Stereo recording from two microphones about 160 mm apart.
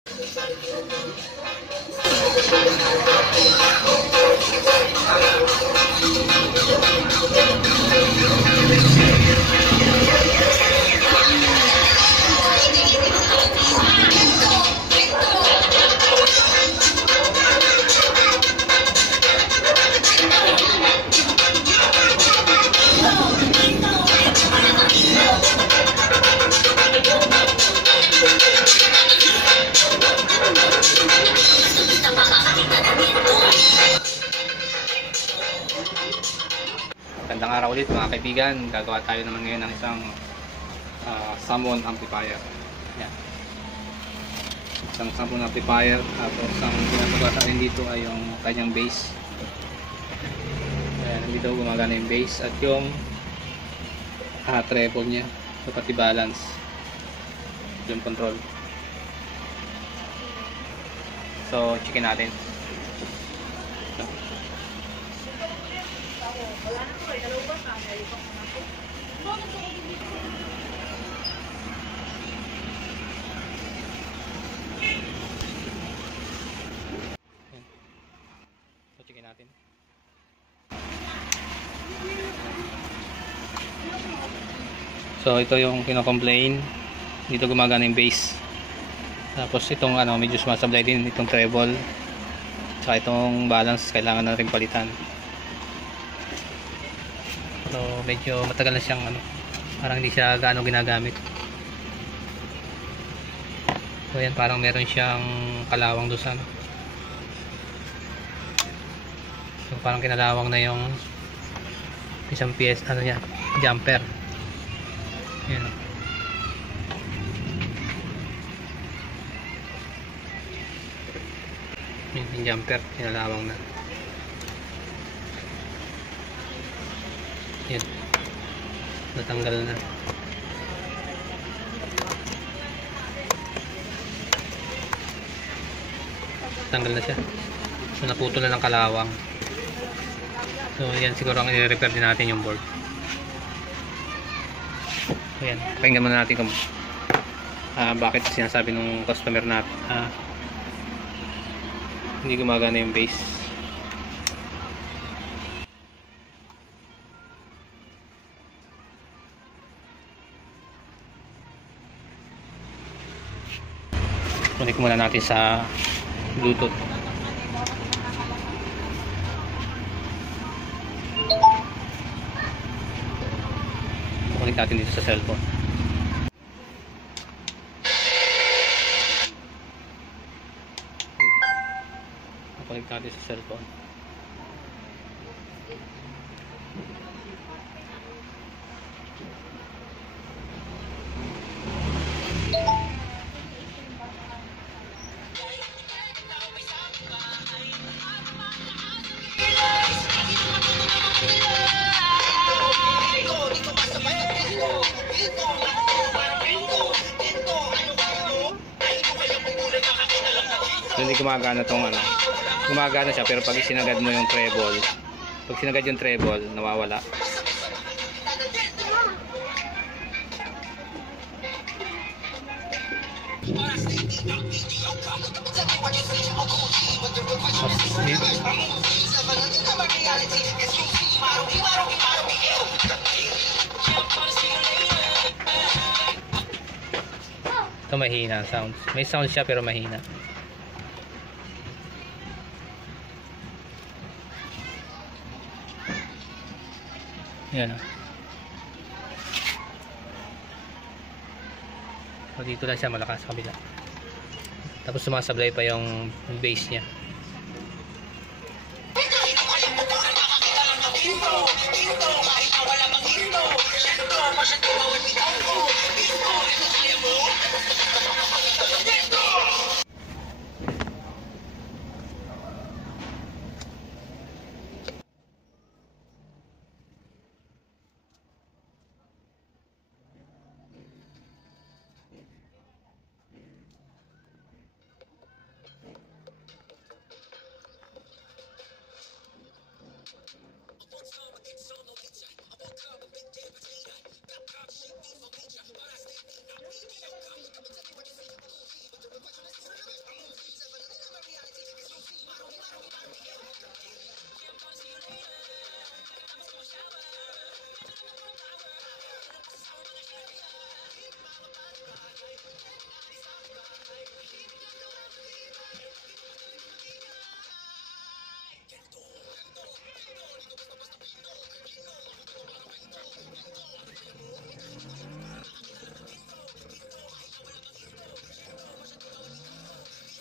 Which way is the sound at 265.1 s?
5° left (ahead or behind).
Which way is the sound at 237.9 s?
15° left (ahead or behind).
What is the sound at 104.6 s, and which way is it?
Speech, 5° left (ahead or behind).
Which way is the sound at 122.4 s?
10° left (ahead or behind).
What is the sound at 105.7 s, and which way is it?
Speech, 30° right (ahead or behind).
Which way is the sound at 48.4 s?
20° right (ahead or behind).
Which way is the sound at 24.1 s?
20° left (ahead or behind).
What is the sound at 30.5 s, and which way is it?
Music, 20° left (ahead or behind).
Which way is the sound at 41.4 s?
20° right (ahead or behind).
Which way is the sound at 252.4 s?
20° left (ahead or behind).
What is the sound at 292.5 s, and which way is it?
Music, 55° left (ahead or behind).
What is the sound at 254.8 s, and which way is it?
Speech, 15° left (ahead or behind).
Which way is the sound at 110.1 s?
30° right (ahead or behind).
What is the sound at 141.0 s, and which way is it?
Speech, 5° left (ahead or behind).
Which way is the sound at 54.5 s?
30° right (ahead or behind).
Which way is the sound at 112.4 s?
5° left (ahead or behind).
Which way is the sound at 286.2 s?
55° left (ahead or behind).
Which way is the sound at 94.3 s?
15° left (ahead or behind).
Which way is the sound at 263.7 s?
5° right (ahead or behind).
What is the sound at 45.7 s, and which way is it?
Speech, 20° right (ahead or behind).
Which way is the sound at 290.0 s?
60° left (ahead or behind).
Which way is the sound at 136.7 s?
5° left (ahead or behind).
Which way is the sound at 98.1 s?
5° left (ahead or behind).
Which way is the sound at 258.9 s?
10° right (ahead or behind).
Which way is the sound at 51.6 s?
25° right (ahead or behind).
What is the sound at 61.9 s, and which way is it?
Speech, 15° left (ahead or behind).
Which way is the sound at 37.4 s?
10° left (ahead or behind).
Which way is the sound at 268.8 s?
15° left (ahead or behind).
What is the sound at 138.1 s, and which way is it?
Speech, centre (ahead or behind).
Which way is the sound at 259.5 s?
15° right (ahead or behind).